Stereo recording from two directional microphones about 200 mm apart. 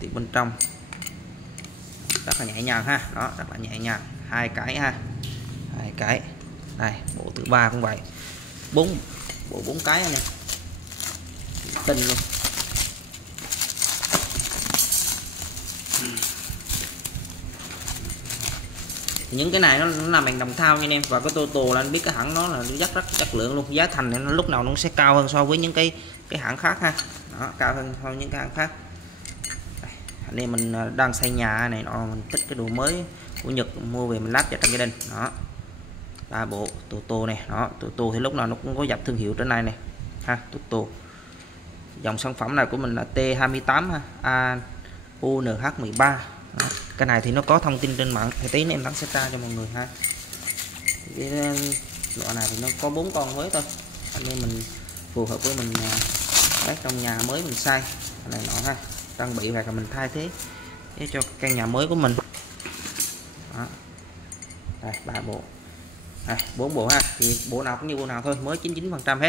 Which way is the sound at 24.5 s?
40° right (ahead or behind).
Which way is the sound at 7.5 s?
45° right (ahead or behind).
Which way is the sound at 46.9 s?
55° right (ahead or behind).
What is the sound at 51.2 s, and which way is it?
Speech, 20° left (ahead or behind).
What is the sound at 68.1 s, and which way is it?
Speech, 5° right (ahead or behind).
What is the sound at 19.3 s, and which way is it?
Speech, 25° left (ahead or behind).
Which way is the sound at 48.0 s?
35° right (ahead or behind).